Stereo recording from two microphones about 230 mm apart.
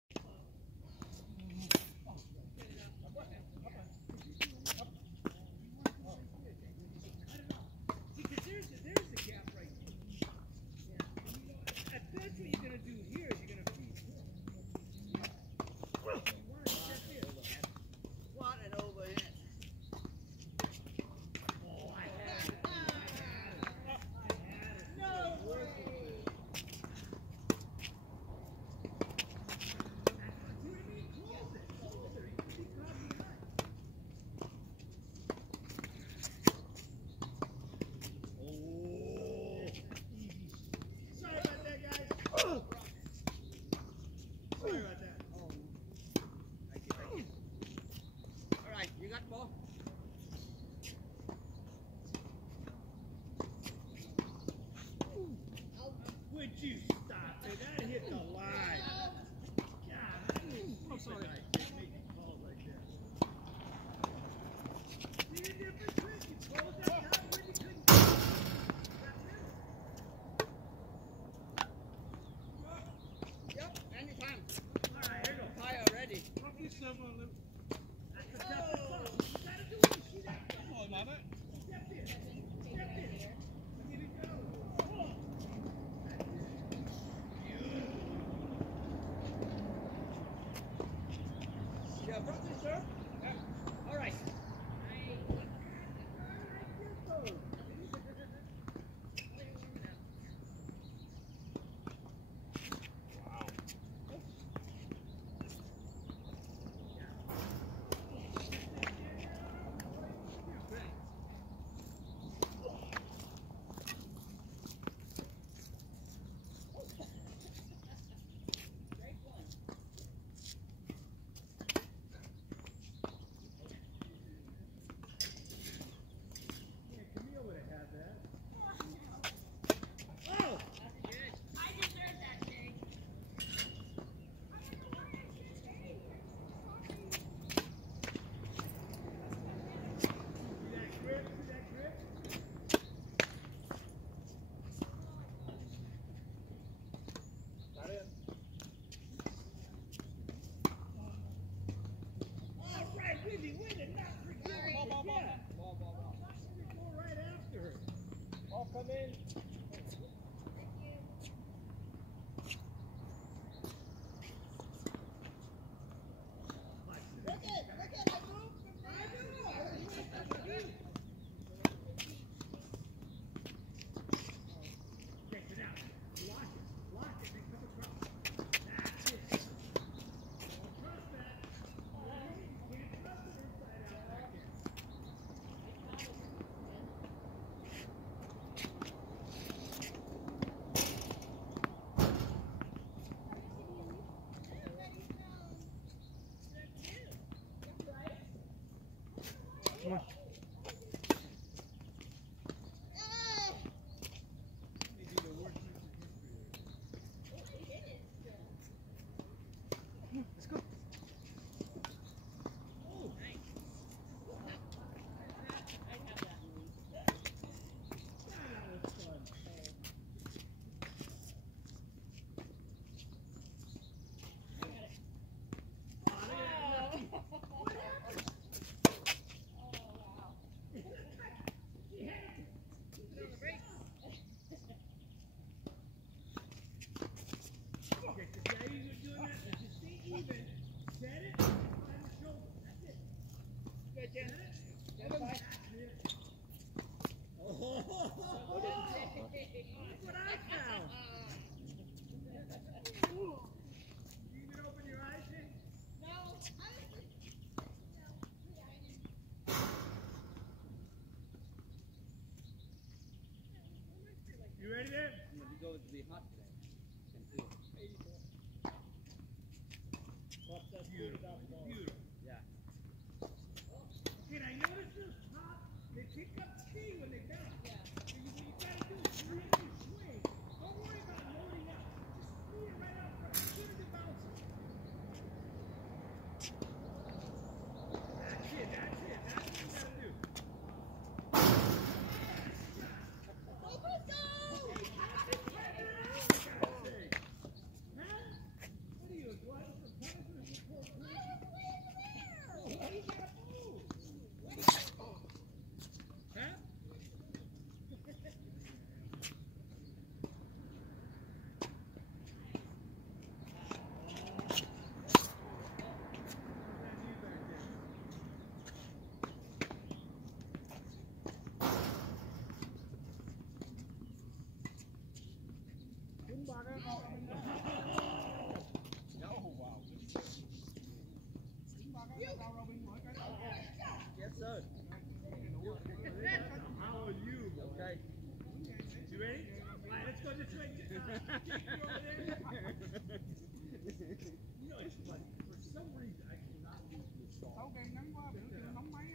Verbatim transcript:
Come in. Come on. Let's go. Oh, nice. I have that. That was fun. I got it. Oh, what happened? What I found. You even open your eyes in? No. You ready there? I'm going to go to be hot today. Beautiful. Beautiful. Yeah. Okay, I noticed this hot. They pick up speed when they bounce. Yeah. So you, what you gotta do is really swing. Don't worry about loading up. Just speed it right out front. As soon as it bounces. That's it. That's it. That's what you gotta do. Oh my God! What are you, what? Yes, sir. How are you? Okay. You ready? All right, let's go this way. You know, it's funny. For some reason, I cannot lose this song. Okay,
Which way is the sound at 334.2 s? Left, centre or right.
Centre.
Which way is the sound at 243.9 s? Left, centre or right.
Centre.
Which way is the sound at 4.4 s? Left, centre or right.
Centre.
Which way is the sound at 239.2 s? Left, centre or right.
Right.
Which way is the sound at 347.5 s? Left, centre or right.
Centre.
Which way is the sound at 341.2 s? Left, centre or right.
Centre.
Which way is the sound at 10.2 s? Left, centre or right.
Right.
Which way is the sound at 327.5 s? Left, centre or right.
Right.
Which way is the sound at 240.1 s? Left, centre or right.
Right.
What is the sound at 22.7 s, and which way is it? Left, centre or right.
Hands, right.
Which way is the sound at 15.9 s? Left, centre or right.
Centre.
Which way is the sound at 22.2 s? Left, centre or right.
Right.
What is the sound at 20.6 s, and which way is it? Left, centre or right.
Whispering, right.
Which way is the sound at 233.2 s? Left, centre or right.
Right.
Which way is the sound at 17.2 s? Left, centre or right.
Right.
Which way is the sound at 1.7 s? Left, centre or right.
Right.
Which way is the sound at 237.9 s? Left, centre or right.
Right.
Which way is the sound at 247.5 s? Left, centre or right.
Right.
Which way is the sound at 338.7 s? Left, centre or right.
Right.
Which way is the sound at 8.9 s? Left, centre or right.
Centre.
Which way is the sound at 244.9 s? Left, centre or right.
Right.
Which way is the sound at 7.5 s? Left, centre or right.
Right.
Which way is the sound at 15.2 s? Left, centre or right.
Centre.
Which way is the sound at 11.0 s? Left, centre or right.
Centre.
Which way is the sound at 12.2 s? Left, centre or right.
Right.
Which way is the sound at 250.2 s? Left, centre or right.
Right.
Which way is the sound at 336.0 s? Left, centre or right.
Right.